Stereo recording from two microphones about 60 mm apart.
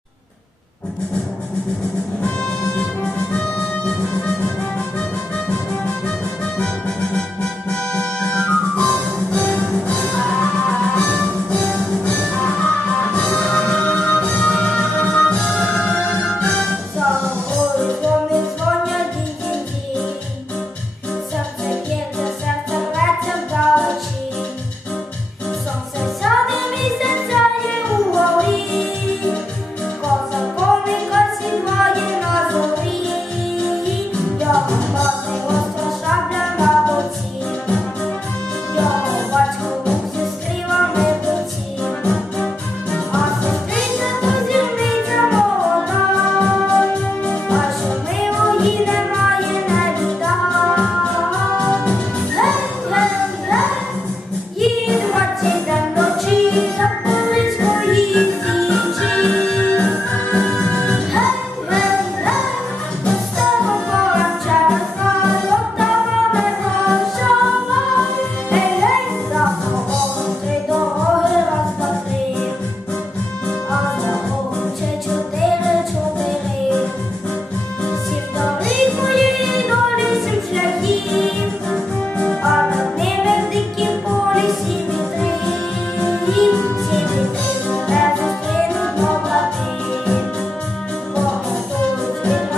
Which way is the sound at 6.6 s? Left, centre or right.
Centre.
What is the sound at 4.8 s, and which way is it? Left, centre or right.
Music, left.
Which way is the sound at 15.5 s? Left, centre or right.
Centre.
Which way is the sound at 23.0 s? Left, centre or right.
Centre.